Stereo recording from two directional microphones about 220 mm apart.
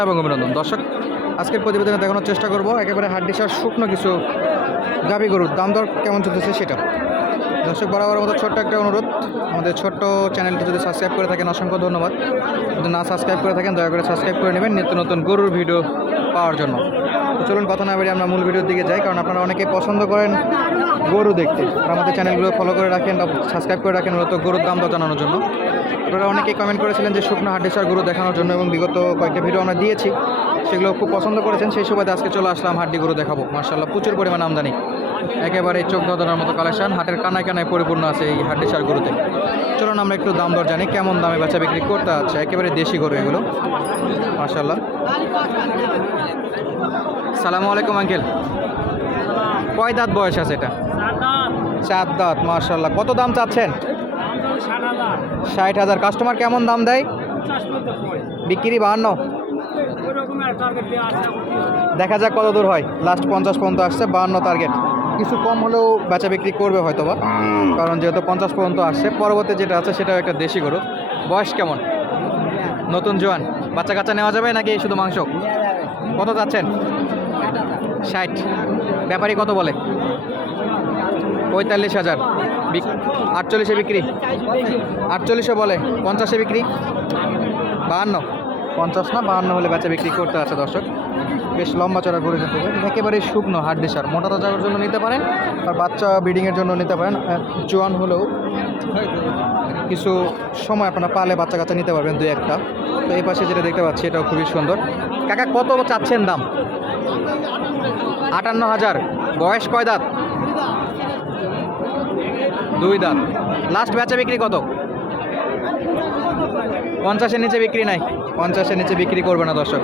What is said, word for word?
এবং অভিনন্দন দর্শক, আজকের প্রতিবেদনে দেখানোর চেষ্টা করব একেবারে হাড্ডিসার শুকনো কিছু গাভী গরুর দাম দর কেমন চলতেছে সেটা। দর্শক, বরাবর মতো ছোট্ট একটা অনুরোধ, আমাদের ছোট্ট চ্যানেলটি যদি সাবস্ক্রাইব করে থাকেন অসংখ্য ধন্যবাদ। যদি না সাবস্ক্রাইব করে থাকেন দয়া করে সাবস্ক্রাইব করে নেবেন নিত্য নতুন গরুর ভিডিও পাওয়ার জন্য। তো চলুন কথা না বেরিয়ে আমরা মূল ভিডিওর দিকে যাই, কারণ আপনারা অনেকেই পছন্দ করেন গরু দেখতে, আর আমাদের চ্যানেলগুলো ফলো করে রাখেন বা সাবস্ক্রাইব করে রাখেন মূলত গরুর দাম দর জানানোর জন্য। আপনারা অনেকেই কমেন্ট করেছিলেন যে শুকনো হাড্ডিসার গরু দেখানোর জন্য, এবং বিগত কয়েকটা ভিডিও আমরা দিয়েছি, সেগুলো খুব পছন্দ করেছেন। সেই সুবাদে আজকে চলে আসলাম হাড্ডি গরু দেখাবো। মার্শাল্লাহ প্রচুর পরিমাণ আমদানি, একেবারে চোখ ধাঁধানোর মতো কালেকশন, হাটের কানায় কানায় পরিপূর্ণ আছে এই হাড্ডিসার গরুতে। চলুন আমরা একটু দাম দর জানি, কেমন দামে বাচ্চা বিক্রি করতে আছে। একেবারে দেশি গরু এগুলো মার্শাল্লাহ। সালামু আলাইকুম আঙ্কেল, কয় দাঁত বয়স আছে এটা? চার দাঁত মার্শাল্লাহ। কত দাম চাচ্ছেন? ষাট হাজার। কাস্টমার কেমন দাম দেয়? বিক্রি বাহান্ন, দেখা যাক কত দূর হয়। লাস্ট পঞ্চাশ পর্যন্ত আসছে, বাহান্ন টার্গেট। কিছু কম হলেও বেচা বিক্রি করবে হয়তো বা, কারণ যেহেতু পঞ্চাশ পর্যন্ত আসছে। পরবর্তী যেটা আছে সেটাও একটা দেশি গরু। বয়স কেমন? নতুন জোয়ান। বাচ্চা কাচ্চা নেওয়া যাবে নাকি শুধু মাংস? কত চাচ্ছেন? ষাট। ব্যাপারী কত বলে? পঁয়তাল্লিশ হাজার। আটচল্লিশে বিক্রি? আটচল্লিশে বলে। পঞ্চাশে বিক্রি? বাহান্ন। পঞ্চাশ না বাহান্ন হলে বেচা বিক্রি করতে আছে দর্শক। বেশ লম্বা চড়া গরু যেতে হবে, একেবারে শুকনো হাড্ডিসার। মোটা তাজার জন্য নিতে পারেন, আর বাচ্চা ব্রিডিংয়ের জন্য নিতে পারেন। জোয়ান হলেও কিছু সময় আপনারা পালে বাচ্চা কাচ্চা নিতে পারবেন দুই একটা। তো এই পাশে যেটা দেখতে পাচ্ছি এটাও খুবই সুন্দর। কাকা কত চাচ্ছেন দাম? আটান্ন হাজার। বয়স কয় দাঁত? দুই দাঁত। লাস্ট বেচা বিক্রি কত? পঞ্চাশের নিচে বিক্রি নাই? পঞ্চাশের নিচে বিক্রি করবে না দর্শক।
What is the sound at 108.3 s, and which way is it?
Speech, centre (ahead or behind).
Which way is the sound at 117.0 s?
Centre (ahead or behind).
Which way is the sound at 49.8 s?
Centre (ahead or behind).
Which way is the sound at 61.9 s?
10° right (ahead or behind).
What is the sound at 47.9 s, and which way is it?
Speech, centre (ahead or behind).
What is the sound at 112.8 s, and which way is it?
Speech, centre (ahead or behind).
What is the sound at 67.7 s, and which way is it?
Speech, 5° right (ahead or behind).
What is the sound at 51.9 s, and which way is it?
Speech, centre (ahead or behind).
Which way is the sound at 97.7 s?
10° left (ahead or behind).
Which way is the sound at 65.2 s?
30° right (ahead or behind).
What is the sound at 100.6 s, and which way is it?
Speech, 5° left (ahead or behind).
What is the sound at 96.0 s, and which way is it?
Speech, centre (ahead or behind).